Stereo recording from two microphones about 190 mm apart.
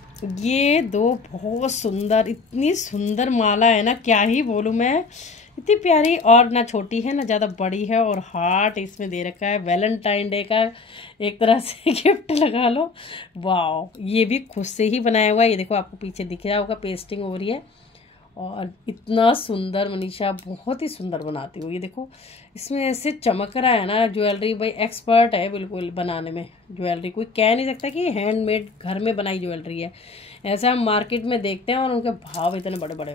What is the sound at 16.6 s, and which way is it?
A woman's voice, 30° left (ahead or behind).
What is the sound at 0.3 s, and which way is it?
Speech, 35° left (ahead or behind).